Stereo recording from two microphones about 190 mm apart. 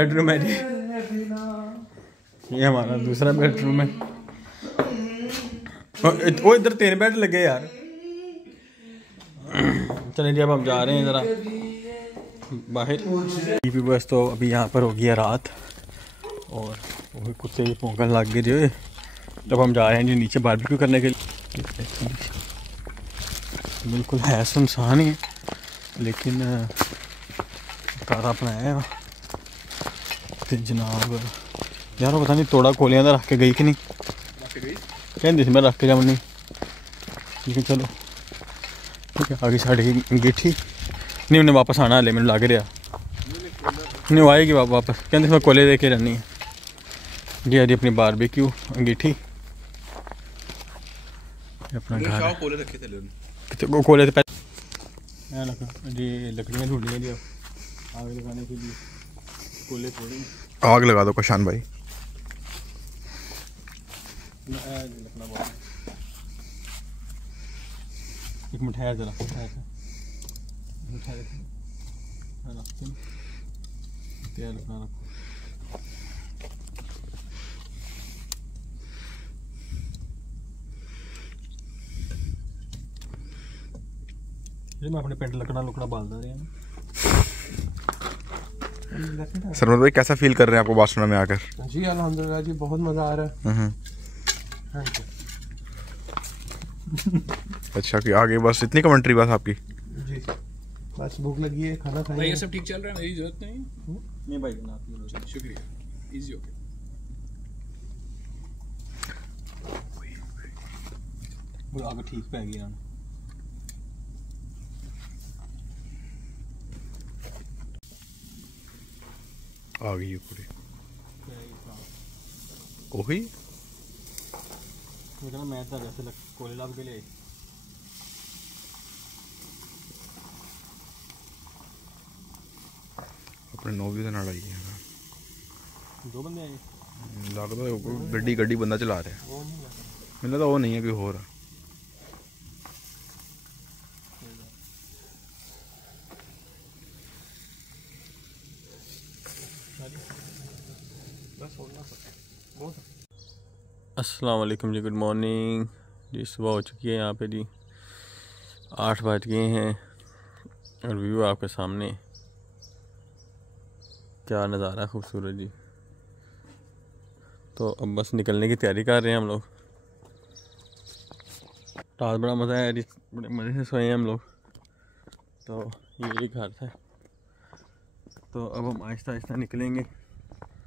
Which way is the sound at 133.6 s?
Centre (ahead or behind).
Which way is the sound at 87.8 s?
25° right (ahead or behind).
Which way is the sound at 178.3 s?
Centre (ahead or behind).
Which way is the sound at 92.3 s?
20° right (ahead or behind).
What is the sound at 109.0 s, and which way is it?
Biting, 15° right (ahead or behind).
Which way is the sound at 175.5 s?
20° right (ahead or behind).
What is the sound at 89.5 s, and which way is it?
Speech, 5° right (ahead or behind).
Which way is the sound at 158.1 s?
5° right (ahead or behind).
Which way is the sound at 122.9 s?
5° left (ahead or behind).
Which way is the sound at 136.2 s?
15° right (ahead or behind).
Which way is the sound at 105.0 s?
50° right (ahead or behind).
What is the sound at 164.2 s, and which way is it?
Speech, 15° right (ahead or behind).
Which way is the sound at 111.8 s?
15° right (ahead or behind).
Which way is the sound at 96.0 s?
35° right (ahead or behind).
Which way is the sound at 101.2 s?
20° right (ahead or behind).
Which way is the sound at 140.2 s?
Centre (ahead or behind).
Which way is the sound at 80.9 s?
Centre (ahead or behind).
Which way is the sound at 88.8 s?
5° right (ahead or behind).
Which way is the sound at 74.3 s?
20° right (ahead or behind).